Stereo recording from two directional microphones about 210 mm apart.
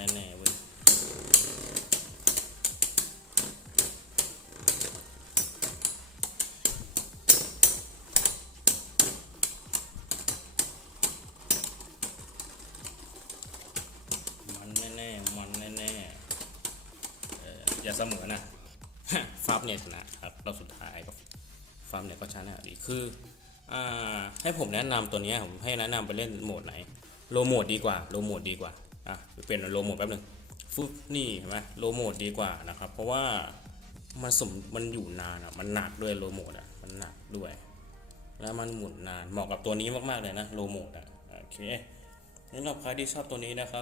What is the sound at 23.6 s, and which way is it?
A man's voice, 30° left (ahead or behind).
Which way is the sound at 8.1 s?
5° right (ahead or behind).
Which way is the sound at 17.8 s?
35° left (ahead or behind).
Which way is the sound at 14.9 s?
35° left (ahead or behind).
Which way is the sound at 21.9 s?
25° left (ahead or behind).